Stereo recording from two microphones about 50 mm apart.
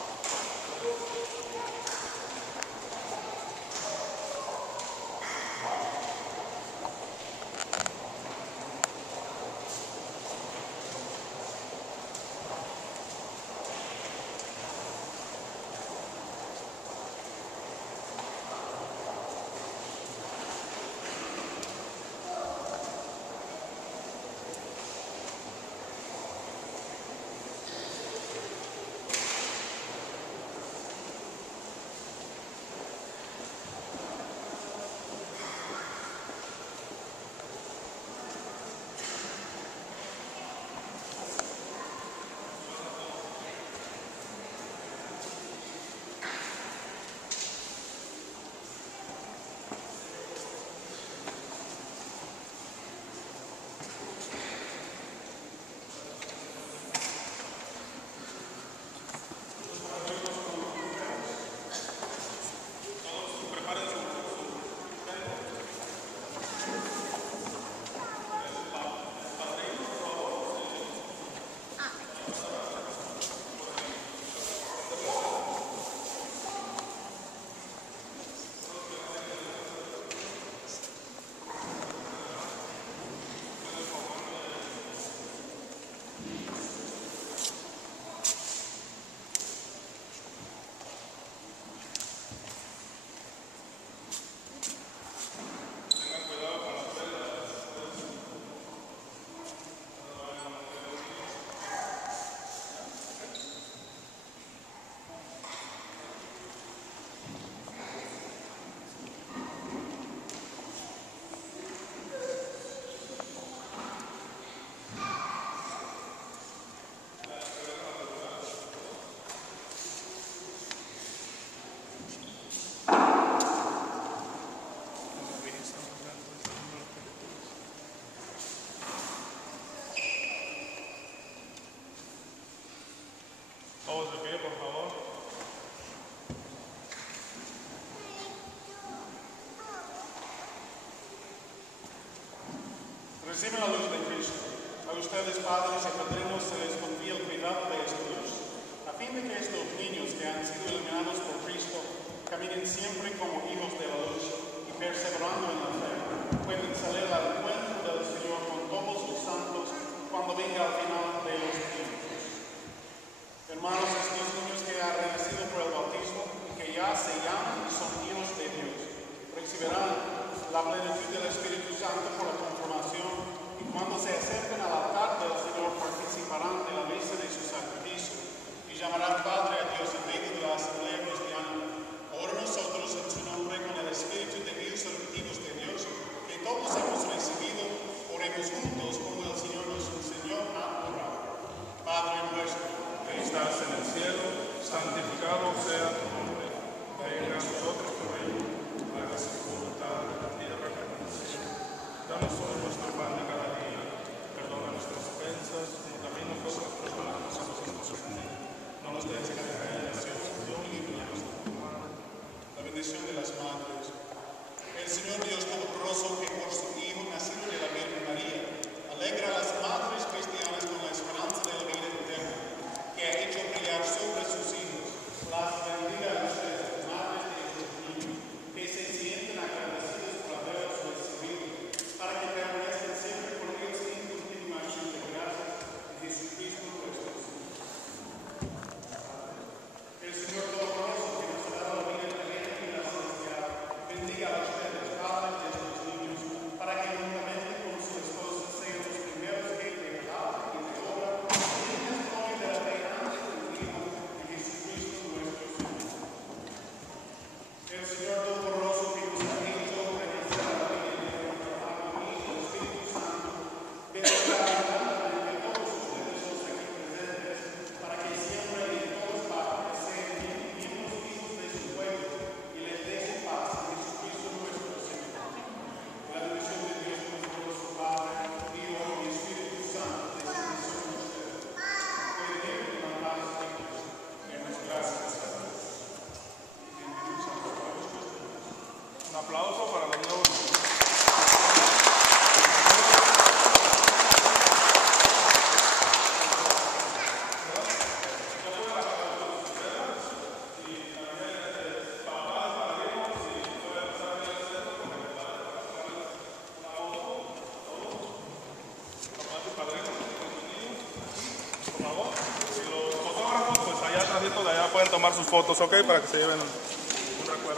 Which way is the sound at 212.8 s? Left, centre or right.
Centre.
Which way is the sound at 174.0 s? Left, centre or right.
Left.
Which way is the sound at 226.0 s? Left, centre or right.
Left.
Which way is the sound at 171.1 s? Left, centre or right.
Left.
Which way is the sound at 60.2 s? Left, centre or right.
Centre.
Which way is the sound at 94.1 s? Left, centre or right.
Centre.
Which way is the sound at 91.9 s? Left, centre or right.
Centre.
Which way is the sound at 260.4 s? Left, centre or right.
Centre.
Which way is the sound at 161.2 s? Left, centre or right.
Centre.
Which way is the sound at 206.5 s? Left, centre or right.
Centre.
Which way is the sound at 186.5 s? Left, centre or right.
Centre.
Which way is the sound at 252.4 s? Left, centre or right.
Centre.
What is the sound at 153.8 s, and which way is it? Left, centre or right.
A man's voice, centre.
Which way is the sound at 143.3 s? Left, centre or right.
Left.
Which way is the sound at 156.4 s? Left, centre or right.
Left.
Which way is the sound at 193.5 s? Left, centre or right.
Centre.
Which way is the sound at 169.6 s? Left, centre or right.
Left.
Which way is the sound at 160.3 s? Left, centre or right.
Left.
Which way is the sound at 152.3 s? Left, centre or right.
Left.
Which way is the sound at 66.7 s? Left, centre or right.
Right.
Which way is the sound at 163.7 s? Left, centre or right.
Left.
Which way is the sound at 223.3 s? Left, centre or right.
Centre.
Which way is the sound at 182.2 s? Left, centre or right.
Centre.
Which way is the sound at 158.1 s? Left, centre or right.
Centre.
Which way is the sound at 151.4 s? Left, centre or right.
Left.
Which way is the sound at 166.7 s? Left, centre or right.
Left.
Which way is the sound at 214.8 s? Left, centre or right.
Centre.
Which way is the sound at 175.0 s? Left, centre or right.
Centre.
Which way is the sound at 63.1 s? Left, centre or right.
Centre.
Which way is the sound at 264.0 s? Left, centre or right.
Centre.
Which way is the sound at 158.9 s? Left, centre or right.
Left.